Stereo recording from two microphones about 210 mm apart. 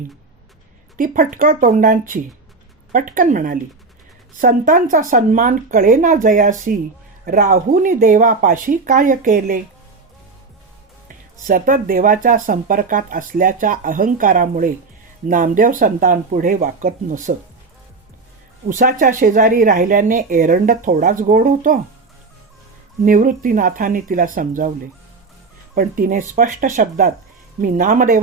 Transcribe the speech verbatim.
ती फटकळ तोंडांची पटकन म्हणाली, संतांचा सन्मान कळेना जयासी, राहुनी देवापाशी काय केले. सतत देवाच्या संपर्कात असल्याच्या अहंकारामुळे नामदेव संतांपुढे वाकत नसत. उसाच्या शेजारी राहिल्याने एरंड थोडाच गोड होतो. निवृत्तीनाथांनी तिला समजावले, पण तिने स्पष्ट शब्दात, मी नामदेव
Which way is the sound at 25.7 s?
40° right (ahead or behind).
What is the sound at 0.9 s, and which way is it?
Speech, 40° right (ahead or behind).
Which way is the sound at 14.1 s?
40° right (ahead or behind).